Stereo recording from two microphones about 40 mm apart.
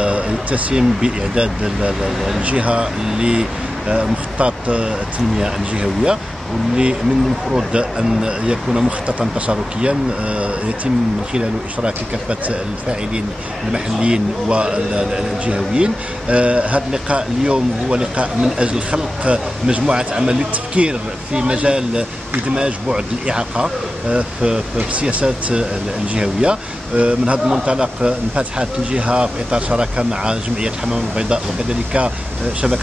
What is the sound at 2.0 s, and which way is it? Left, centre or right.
Speech, centre.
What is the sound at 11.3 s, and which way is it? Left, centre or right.
A man's voice, right.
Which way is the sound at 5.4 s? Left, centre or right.
Right.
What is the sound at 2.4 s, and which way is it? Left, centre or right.
A man's voice, right.